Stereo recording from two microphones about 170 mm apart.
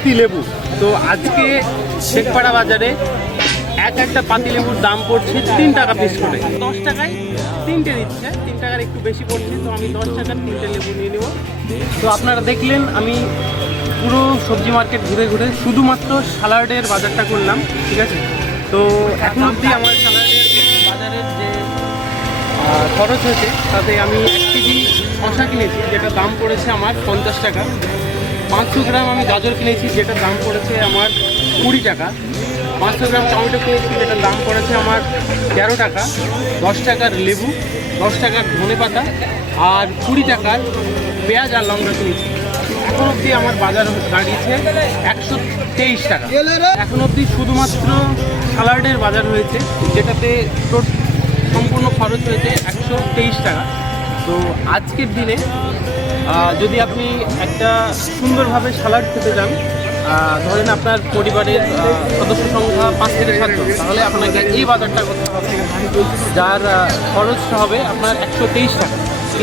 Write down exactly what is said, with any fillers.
লেবু তো আজকে শেখপাড়া বাজারে এক একটা পাতি লেবুর দাম পড়ছে তিন টাকা পিস করে। দশ টাকায় তিনটে দিচ্ছে, তিন টাকার একটু বেশি পড়ছে, তো আমি দশ টাকার তিনটে লেবু নিয়ে নেব। তো আপনারা দেখলেন আমি পুরো সবজি মার্কেট ঘুরে ঘুরে শুধুমাত্র স্যালাডের বাজারটা করলাম, ঠিক আছে। তো এখন অবধি আমার স্যালাডের বাজারের যে খরচ হয়েছে তাতে আমি এক কেজি শসা কিনেছি যেটা দাম পড়েছে আমার পঞ্চাশ টাকা, পাঁচশো গ্রাম আমি গাজর কিনেছি যেটার দাম পড়েছে আমার কুড়ি টাকা, পাঁচশো গ্রাম টমেটো কিনেছি যেটার দাম পড়েছে আমার তেরো টাকা, দশ টাকার লেবু, দশ টাকার ধনে পাতা আর কুড়ি টাকার পেঁয়াজ আর লঙ্কা কিনেছি। এখন অবধি আমার বাজার দাঁড়িয়েছে একশো তেইশ টাকা। এখন অবধি শুধুমাত্র স্যালাডের বাজার হয়েছে যেটাতে সম্পূর্ণ খরচ হয়েছে একশো তেইশ টাকা। তো আজকের দিনে যদি আপনি একটা সুন্দরভাবে স্যালাড খেতে যান, ধরেন আপনার পরিবারের সদস্য সংখ্যা পাঁচ থেকে সাতজন, তাহলে আপনাকে এই বাজারটা করতে হবে যার খরচটা হবে আপনার একশো তেইশ টাকা।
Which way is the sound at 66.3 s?
20° left (ahead or behind).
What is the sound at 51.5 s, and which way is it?
Speech, centre (ahead or behind).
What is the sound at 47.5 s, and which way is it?
Speech, centre (ahead or behind).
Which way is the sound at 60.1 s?
Centre (ahead or behind).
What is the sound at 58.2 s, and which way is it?
Speech, centre (ahead or behind).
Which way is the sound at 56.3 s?
5° left (ahead or behind).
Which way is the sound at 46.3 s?
90° left.